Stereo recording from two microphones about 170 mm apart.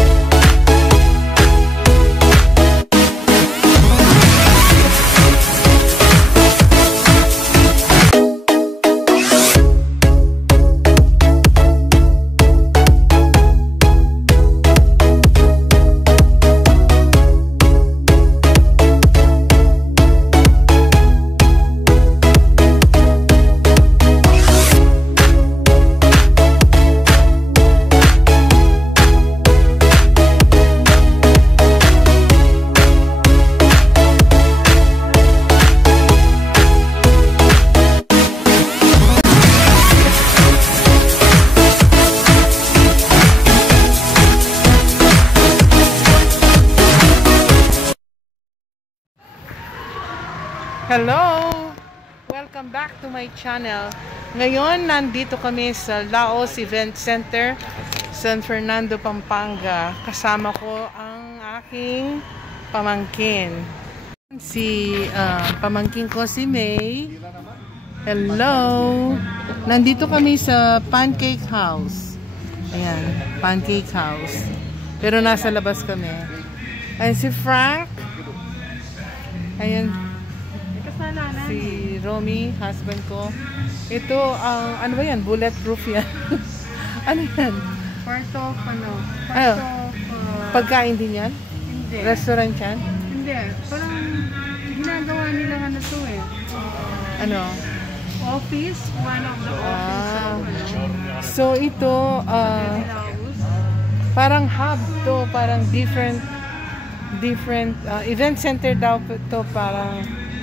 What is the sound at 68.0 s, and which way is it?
Speech, 10° left (ahead or behind).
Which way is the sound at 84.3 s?
10° left (ahead or behind).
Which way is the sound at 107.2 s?
10° left (ahead or behind).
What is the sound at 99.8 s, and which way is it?
Speech, 10° left (ahead or behind).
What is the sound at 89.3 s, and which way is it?
Speech, 10° left (ahead or behind).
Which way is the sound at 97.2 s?
5° left (ahead or behind).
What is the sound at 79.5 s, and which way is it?
Speech, 10° left (ahead or behind).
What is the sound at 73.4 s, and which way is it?
Speech, 15° left (ahead or behind).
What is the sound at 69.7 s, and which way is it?
Speech, 25° left (ahead or behind).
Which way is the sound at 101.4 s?
15° left (ahead or behind).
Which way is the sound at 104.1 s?
10° left (ahead or behind).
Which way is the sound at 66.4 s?
10° left (ahead or behind).